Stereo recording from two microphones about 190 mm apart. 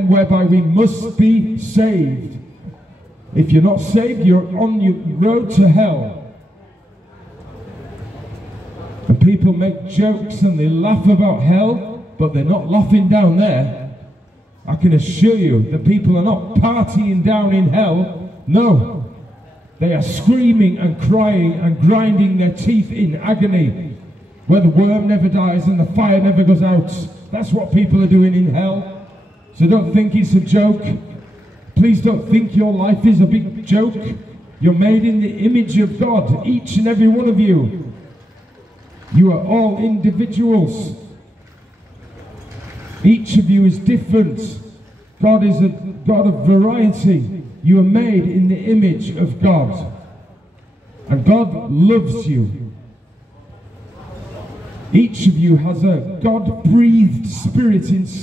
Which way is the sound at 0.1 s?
40° right (ahead or behind).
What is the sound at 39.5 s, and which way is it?
A man's voice, 40° right (ahead or behind).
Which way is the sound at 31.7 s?
45° right (ahead or behind).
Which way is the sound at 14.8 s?
40° right (ahead or behind).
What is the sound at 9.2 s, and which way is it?
A man's voice, 40° right (ahead or behind).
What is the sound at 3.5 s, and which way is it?
A man's voice, 40° right (ahead or behind).